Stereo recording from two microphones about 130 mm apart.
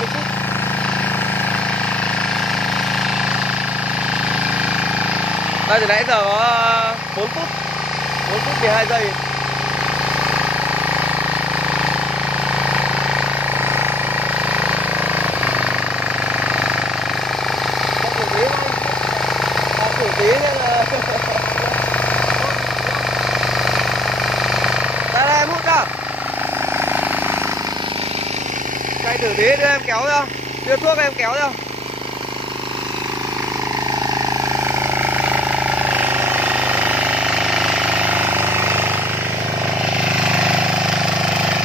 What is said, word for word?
Đây từ nãy giờ có bốn phút bốn phút mười hai giây. Thử tí nên là đây đây em hút ra, chạy thử tí đưa em kéo ra, đưa thuốc em kéo ra.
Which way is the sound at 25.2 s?
25° right (ahead or behind).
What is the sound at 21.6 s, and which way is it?
Vehicle, 10° left (ahead or behind).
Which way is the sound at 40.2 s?
5° right (ahead or behind).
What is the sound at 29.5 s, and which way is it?
Speech, 5° right (ahead or behind).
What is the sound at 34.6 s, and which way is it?
Vehicle, 20° right (ahead or behind).